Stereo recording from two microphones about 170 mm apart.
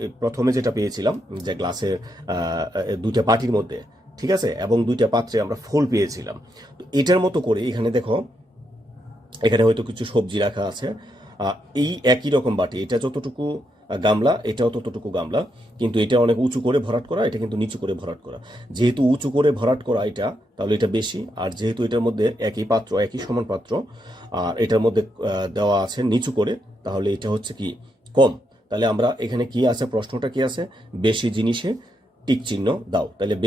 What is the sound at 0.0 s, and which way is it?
Speech, 20° right (ahead or behind).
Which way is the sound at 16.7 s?
30° right (ahead or behind).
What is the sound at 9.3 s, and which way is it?
Speech, 25° right (ahead or behind).